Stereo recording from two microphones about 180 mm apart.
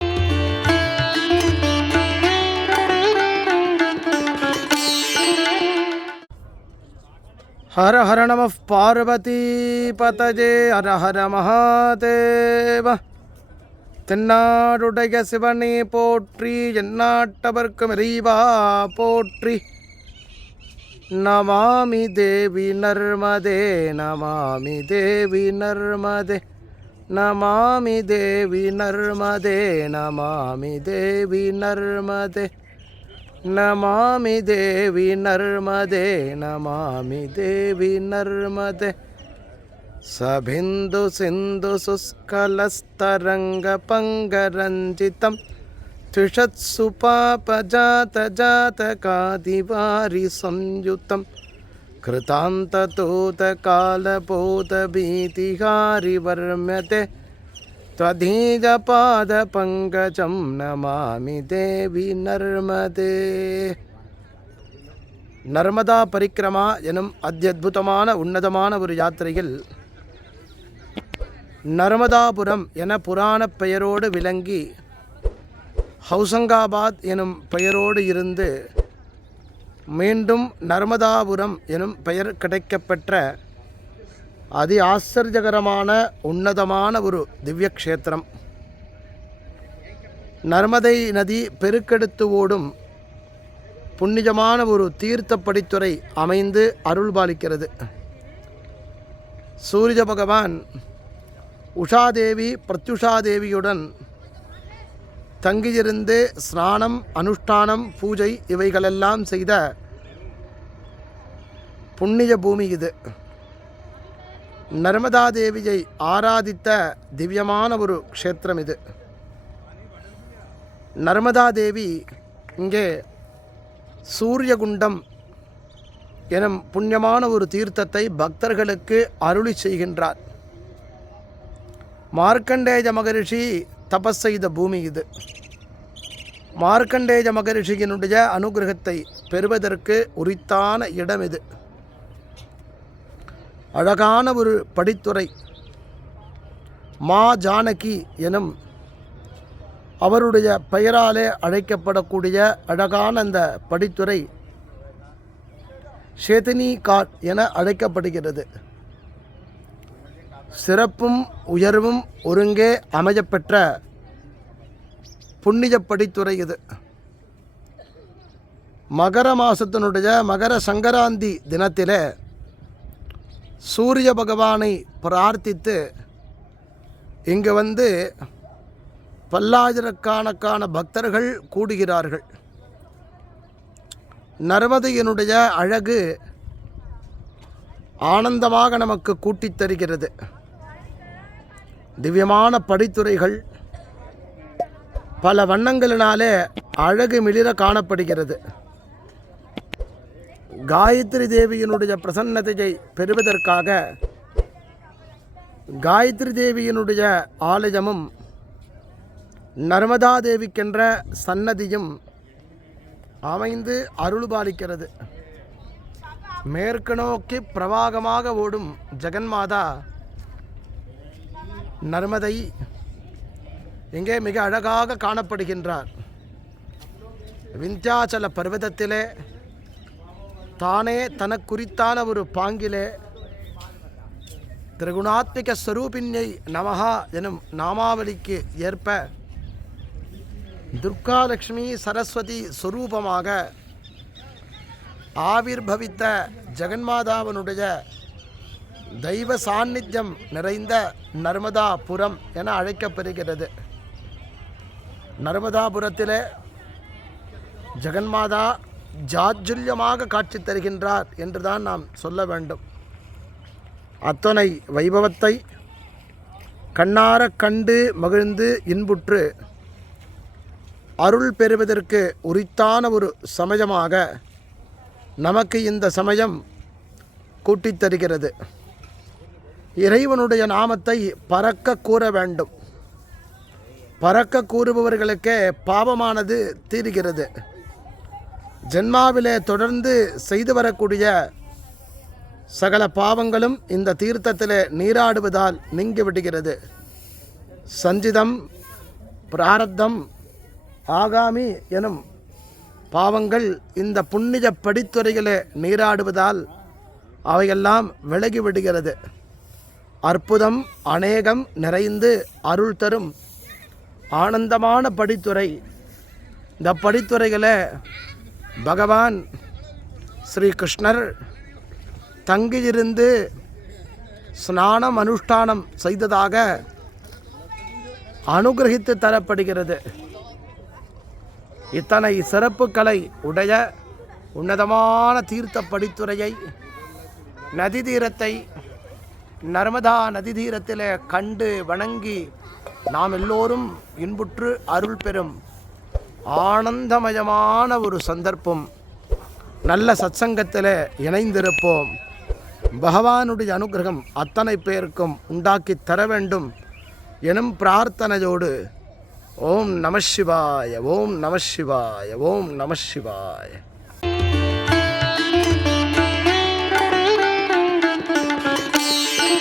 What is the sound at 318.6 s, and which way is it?
A man's voice, centre (ahead or behind).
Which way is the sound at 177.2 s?
Centre (ahead or behind).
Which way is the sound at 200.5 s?
15° right (ahead or behind).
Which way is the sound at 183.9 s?
Centre (ahead or behind).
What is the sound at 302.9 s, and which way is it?
A man's voice, centre (ahead or behind).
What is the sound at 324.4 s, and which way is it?
A man's voice, centre (ahead or behind).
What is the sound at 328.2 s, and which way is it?
Speech, 5° right (ahead or behind).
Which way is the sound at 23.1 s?
Centre (ahead or behind).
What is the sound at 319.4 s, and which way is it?
Boat, 65° right (ahead or behind).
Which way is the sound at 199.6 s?
Centre (ahead or behind).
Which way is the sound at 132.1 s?
Centre (ahead or behind).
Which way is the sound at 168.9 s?
Centre (ahead or behind).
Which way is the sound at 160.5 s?
10° right (ahead or behind).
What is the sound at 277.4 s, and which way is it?
Speech, centre (ahead or behind).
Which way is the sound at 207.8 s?
10° right (ahead or behind).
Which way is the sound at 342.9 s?
Centre (ahead or behind).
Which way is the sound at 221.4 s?
20° right (ahead or behind).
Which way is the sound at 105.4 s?
Centre (ahead or behind).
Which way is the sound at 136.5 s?
Centre (ahead or behind).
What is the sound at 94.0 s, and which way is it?
A man's voice, 5° left (ahead or behind).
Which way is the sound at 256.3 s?
35° right (ahead or behind).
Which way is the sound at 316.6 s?
Centre (ahead or behind).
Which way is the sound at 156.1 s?
10° right (ahead or behind).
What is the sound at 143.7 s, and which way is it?
Speech, 5° right (ahead or behind).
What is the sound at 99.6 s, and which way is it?
A man's voice, centre (ahead or behind).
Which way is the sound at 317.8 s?
65° right (ahead or behind).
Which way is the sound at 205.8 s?
10° right (ahead or behind).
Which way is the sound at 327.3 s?
55° right (ahead or behind).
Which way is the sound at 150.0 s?
10° right (ahead or behind).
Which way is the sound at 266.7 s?
10° right (ahead or behind).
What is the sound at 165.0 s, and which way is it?
A man's voice, 5° right (ahead or behind).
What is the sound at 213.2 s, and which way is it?
Speech, 10° right (ahead or behind).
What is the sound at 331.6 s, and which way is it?
A man's voice, 15° right (ahead or behind).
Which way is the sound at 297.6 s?
Centre (ahead or behind).